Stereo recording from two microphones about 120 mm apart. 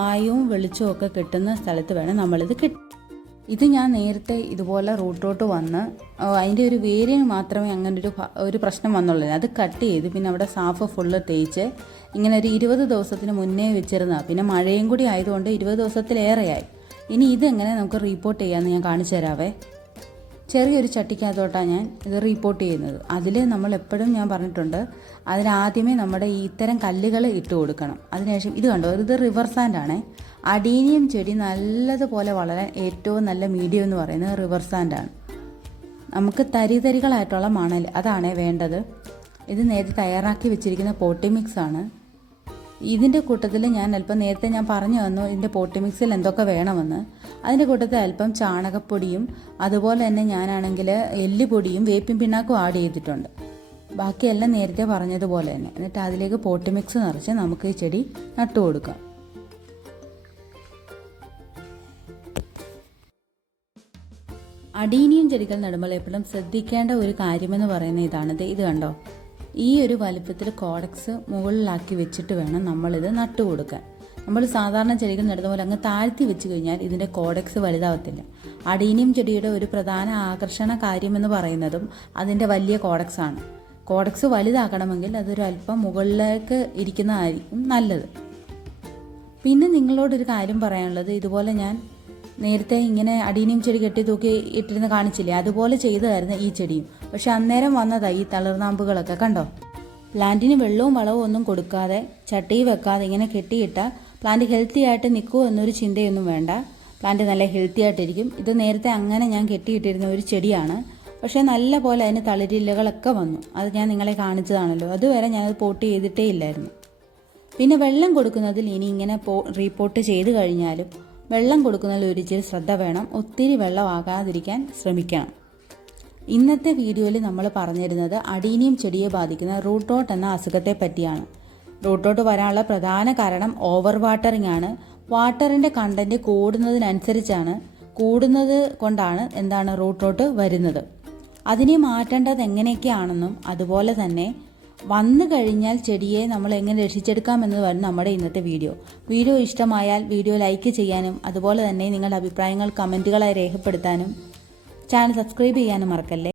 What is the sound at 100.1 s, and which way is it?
A woman's voice, 50° right (ahead or behind).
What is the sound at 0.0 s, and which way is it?
Speech, 60° right (ahead or behind).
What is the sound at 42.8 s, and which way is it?
A woman's voice, 40° right (ahead or behind).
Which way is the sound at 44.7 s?
35° right (ahead or behind).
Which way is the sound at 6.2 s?
40° right (ahead or behind).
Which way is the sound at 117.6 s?
45° right (ahead or behind).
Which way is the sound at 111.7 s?
50° right (ahead or behind).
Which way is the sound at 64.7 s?
55° right (ahead or behind).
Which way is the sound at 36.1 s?
30° right (ahead or behind).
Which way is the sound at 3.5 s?
35° right (ahead or behind).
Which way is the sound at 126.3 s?
45° right (ahead or behind).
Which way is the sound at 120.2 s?
50° right (ahead or behind).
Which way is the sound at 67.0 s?
45° right (ahead or behind).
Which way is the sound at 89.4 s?
35° right (ahead or behind).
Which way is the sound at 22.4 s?
35° right (ahead or behind).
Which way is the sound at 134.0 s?
50° right (ahead or behind).